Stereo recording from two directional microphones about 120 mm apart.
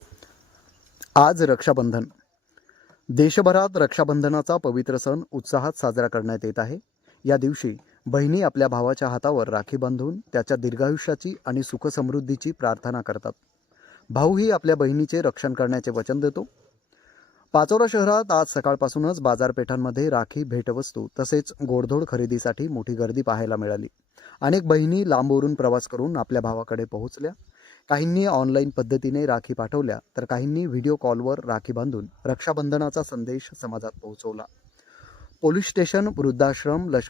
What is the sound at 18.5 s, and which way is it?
Speech, 40° left (ahead or behind).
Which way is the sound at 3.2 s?
40° left (ahead or behind).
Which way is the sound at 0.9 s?
40° left (ahead or behind).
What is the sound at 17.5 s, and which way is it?
Speech, 40° left (ahead or behind).